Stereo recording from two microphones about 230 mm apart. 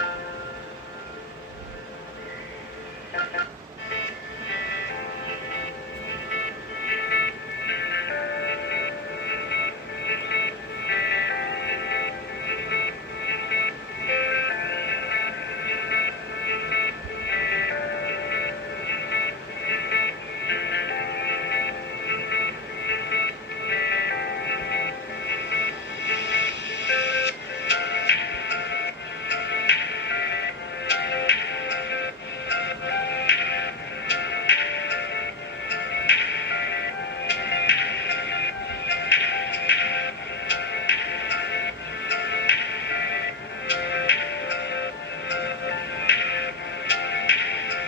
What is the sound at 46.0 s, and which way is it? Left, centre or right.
Music, left.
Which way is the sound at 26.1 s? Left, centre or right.
Left.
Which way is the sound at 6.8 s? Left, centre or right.
Left.